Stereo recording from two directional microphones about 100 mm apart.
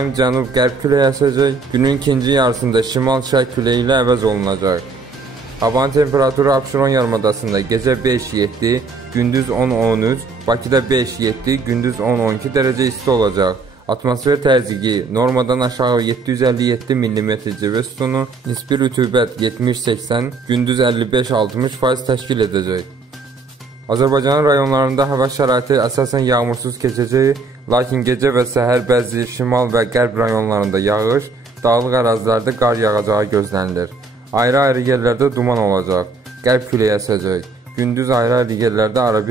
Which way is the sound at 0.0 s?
40° right (ahead or behind).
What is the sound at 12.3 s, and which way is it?
A man's voice, 35° right (ahead or behind).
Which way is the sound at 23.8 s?
40° right (ahead or behind).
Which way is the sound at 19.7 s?
45° right (ahead or behind).